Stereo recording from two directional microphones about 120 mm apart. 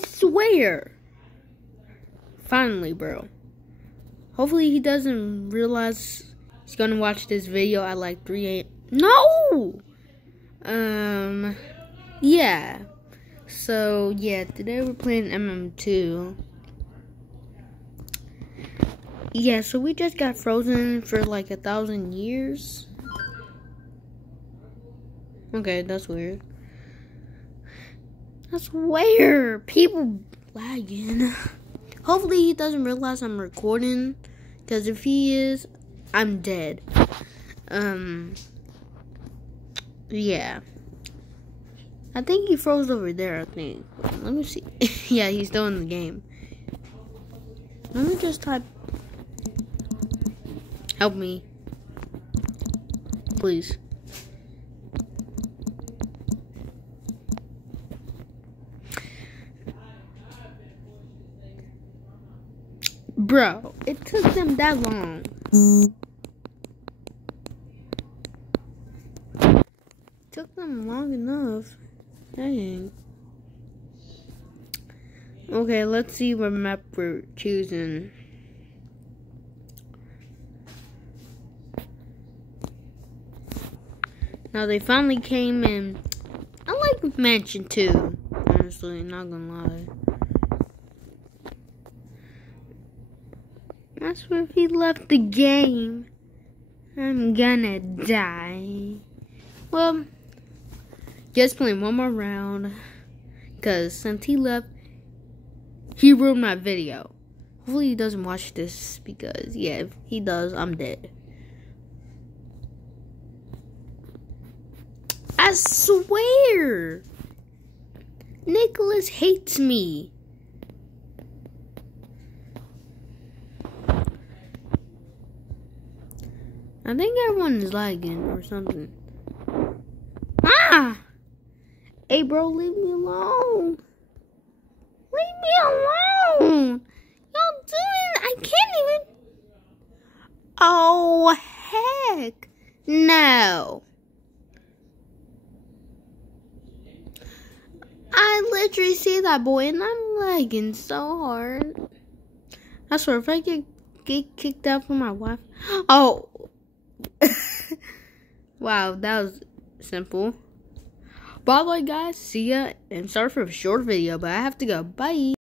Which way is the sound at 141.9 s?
25° left (ahead or behind).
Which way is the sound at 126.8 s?
10° left (ahead or behind).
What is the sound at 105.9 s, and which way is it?
Speech, 10° left (ahead or behind).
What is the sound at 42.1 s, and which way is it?
A woman's voice, 15° left (ahead or behind).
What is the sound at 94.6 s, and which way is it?
Speech, 10° left (ahead or behind).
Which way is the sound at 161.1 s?
10° left (ahead or behind).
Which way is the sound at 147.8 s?
25° left (ahead or behind).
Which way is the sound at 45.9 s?
10° left (ahead or behind).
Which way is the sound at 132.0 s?
20° left (ahead or behind).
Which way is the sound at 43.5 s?
5° right (ahead or behind).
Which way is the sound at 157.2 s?
20° left (ahead or behind).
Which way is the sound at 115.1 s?
15° left (ahead or behind).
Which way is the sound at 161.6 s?
10° left (ahead or behind).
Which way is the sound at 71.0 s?
25° left (ahead or behind).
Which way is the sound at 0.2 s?
15° left (ahead or behind).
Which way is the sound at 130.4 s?
10° left (ahead or behind).